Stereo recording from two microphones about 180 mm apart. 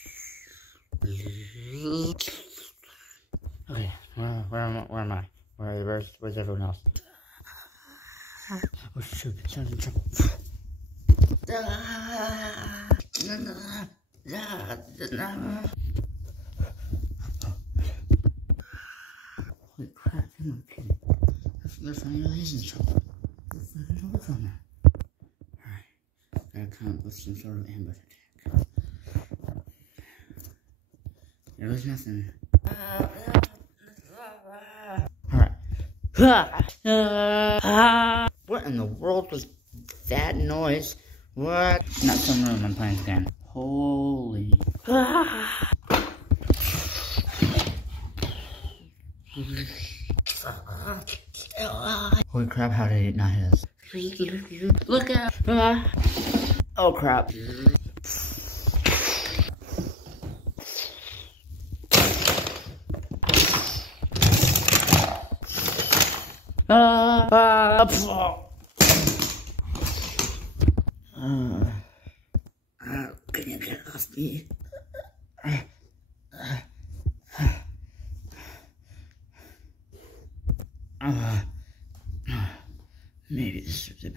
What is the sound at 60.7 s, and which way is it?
Sneeze, 10° left (ahead or behind).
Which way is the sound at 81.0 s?
10° left (ahead or behind).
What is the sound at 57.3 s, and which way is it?
Speech, centre (ahead or behind).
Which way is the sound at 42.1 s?
15° left (ahead or behind).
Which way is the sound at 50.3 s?
15° left (ahead or behind).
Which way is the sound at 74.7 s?
15° left (ahead or behind).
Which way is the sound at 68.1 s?
25° left (ahead or behind).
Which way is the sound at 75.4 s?
5° left (ahead or behind).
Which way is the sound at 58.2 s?
15° left (ahead or behind).